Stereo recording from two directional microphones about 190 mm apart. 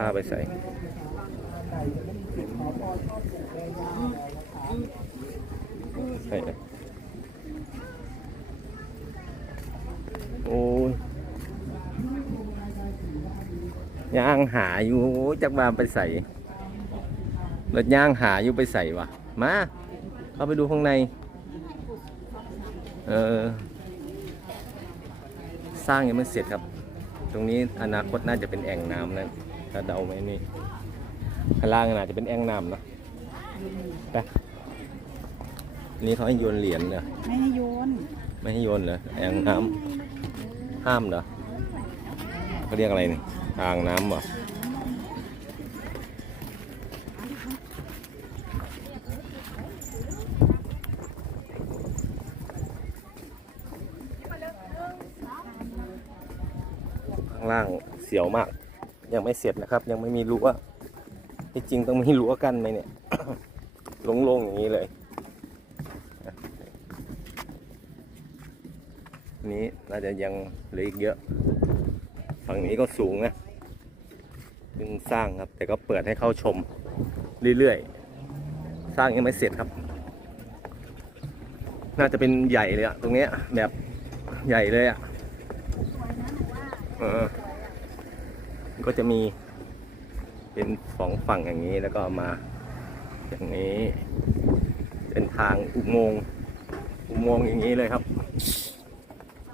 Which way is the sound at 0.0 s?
5° right (ahead or behind).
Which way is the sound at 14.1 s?
15° right (ahead or behind).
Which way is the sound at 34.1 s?
25° right (ahead or behind).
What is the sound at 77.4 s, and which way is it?
Speech, 15° right (ahead or behind).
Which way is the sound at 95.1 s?
10° right (ahead or behind).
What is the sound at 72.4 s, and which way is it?
Speech, 5° right (ahead or behind).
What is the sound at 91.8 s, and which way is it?
Speech, 5° left (ahead or behind).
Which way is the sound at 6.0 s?
50° left (ahead or behind).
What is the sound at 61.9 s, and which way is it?
Speech, 5° right (ahead or behind).